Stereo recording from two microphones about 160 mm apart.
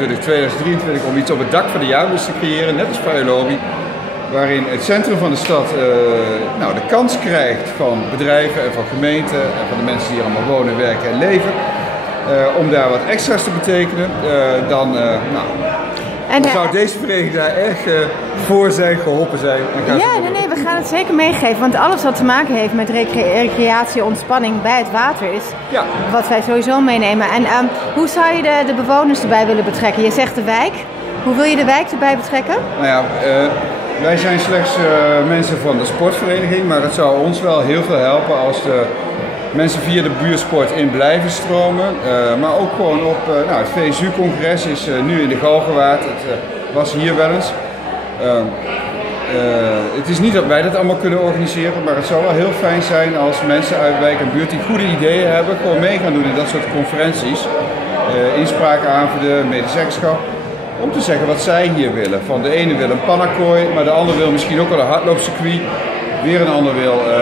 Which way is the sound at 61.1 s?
5° left (ahead or behind).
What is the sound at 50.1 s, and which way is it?
A man's voice, 5° left (ahead or behind).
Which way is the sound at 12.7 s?
5° left (ahead or behind).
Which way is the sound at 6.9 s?
Centre (ahead or behind).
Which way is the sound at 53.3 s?
Centre (ahead or behind).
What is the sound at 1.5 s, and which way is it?
A woman's voice, 5° left (ahead or behind).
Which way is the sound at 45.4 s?
5° left (ahead or behind).